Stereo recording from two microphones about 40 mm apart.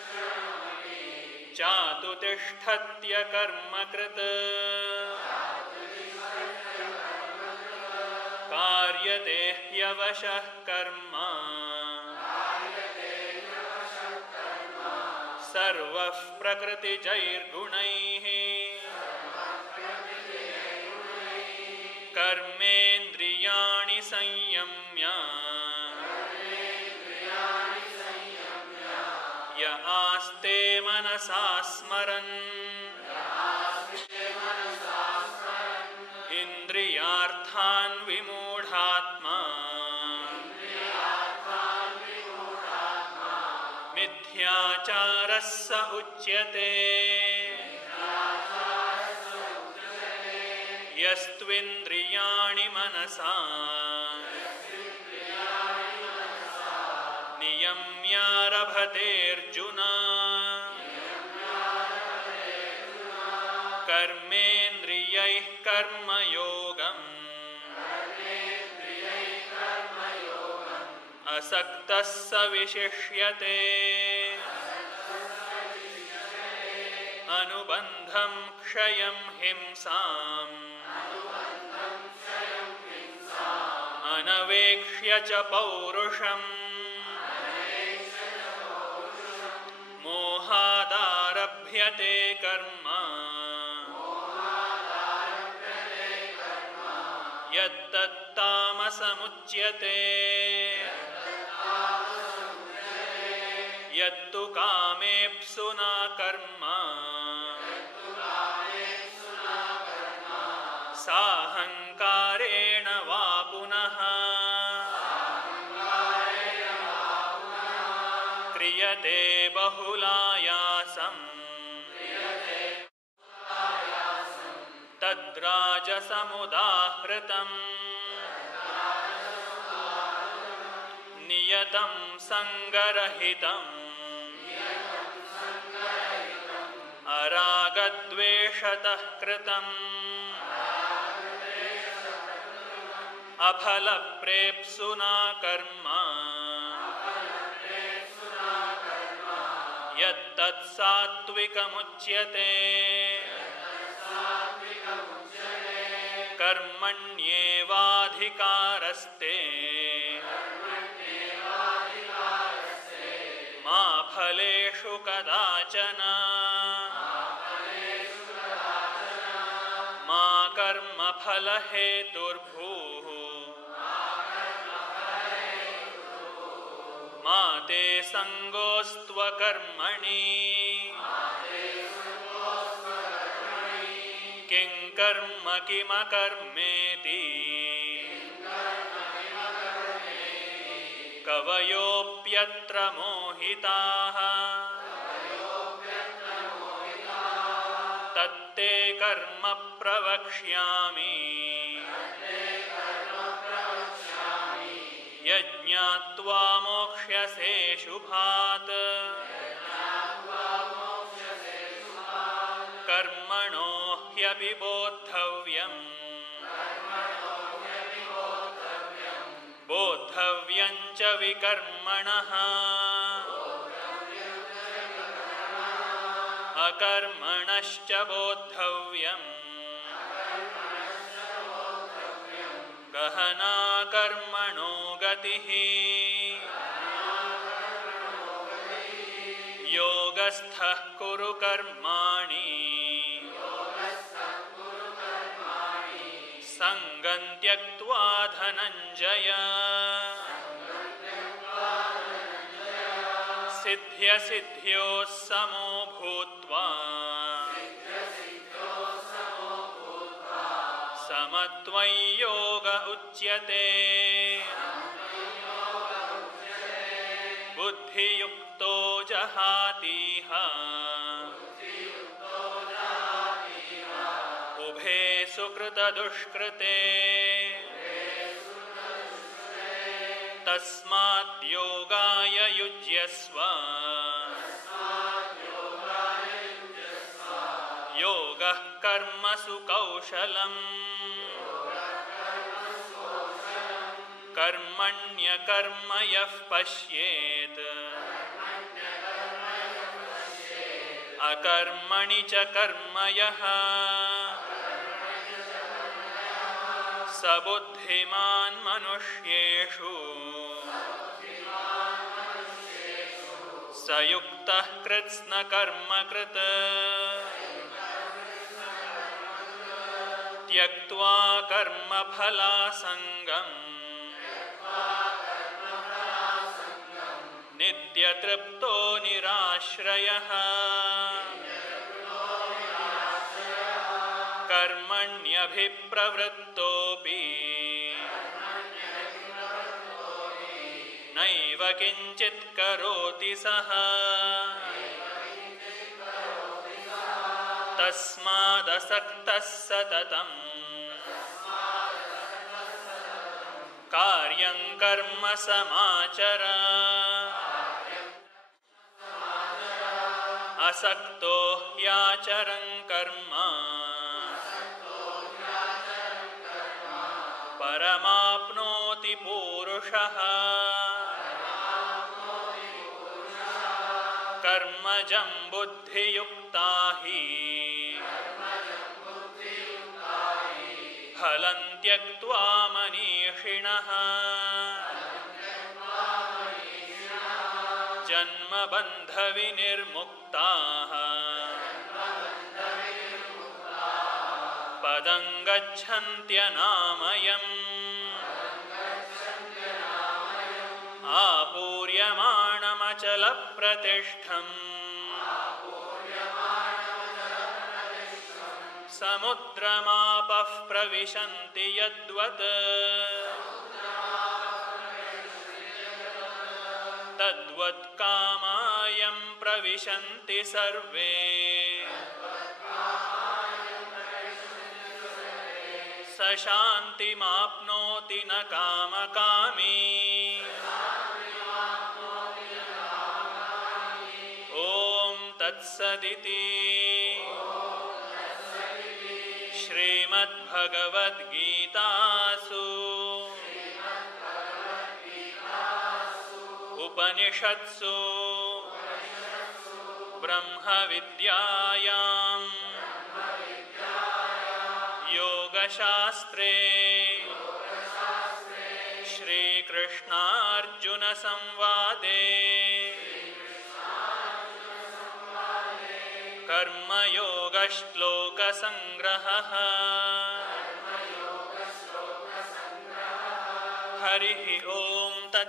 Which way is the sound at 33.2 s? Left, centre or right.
Left.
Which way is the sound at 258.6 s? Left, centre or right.
Left.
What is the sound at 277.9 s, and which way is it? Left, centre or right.
Chant, left.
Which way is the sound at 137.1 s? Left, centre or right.
Left.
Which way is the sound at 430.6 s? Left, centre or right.
Left.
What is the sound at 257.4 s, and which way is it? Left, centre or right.
Chant, left.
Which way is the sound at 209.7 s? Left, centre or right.
Left.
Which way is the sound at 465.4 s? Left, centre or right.
Left.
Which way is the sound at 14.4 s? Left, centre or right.
Left.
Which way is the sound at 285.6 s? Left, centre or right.
Left.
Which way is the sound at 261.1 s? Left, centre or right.
Left.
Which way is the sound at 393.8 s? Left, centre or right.
Left.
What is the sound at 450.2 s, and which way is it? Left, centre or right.
Mantra, centre.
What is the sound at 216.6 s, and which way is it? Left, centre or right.
Chant, left.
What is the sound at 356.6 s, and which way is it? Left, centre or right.
Choir, left.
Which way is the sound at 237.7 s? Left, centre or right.
Left.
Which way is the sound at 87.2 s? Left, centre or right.
Left.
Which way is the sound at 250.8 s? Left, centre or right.
Left.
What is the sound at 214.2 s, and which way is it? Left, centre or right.
Mantra, centre.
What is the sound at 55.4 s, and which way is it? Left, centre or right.
Chant, left.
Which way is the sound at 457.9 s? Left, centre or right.
Left.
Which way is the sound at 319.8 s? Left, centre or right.
Left.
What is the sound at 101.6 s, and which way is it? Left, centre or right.
Chant, left.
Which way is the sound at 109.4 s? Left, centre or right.
Left.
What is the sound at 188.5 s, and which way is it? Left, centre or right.
Chant, left.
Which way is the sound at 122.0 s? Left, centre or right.
Left.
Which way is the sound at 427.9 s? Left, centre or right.
Centre.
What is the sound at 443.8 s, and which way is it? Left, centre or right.
Chant, left.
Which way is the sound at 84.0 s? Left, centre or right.
Centre.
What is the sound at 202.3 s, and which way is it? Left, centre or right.
Chant, left.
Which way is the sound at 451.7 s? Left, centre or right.
Centre.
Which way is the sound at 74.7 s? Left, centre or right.
Left.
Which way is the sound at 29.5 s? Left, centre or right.
Centre.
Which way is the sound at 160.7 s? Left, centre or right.
Left.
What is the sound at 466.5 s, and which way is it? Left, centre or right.
Mantra, centre.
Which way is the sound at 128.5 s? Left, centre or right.
Left.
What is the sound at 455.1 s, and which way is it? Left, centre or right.
Mantra, centre.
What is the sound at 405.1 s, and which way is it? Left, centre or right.
Buzzer, left.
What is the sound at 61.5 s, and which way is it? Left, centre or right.
Chant, left.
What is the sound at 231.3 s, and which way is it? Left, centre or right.
Chant, left.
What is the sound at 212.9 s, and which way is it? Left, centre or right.
Mantra, left.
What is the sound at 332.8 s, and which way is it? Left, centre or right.
Chant, left.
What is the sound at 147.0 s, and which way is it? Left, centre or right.
Chant, left.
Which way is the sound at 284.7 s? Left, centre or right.
Left.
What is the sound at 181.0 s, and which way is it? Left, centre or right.
Mantra, left.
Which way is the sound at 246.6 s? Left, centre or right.
Left.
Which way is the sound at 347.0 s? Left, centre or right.
Left.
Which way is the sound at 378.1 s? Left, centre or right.
Left.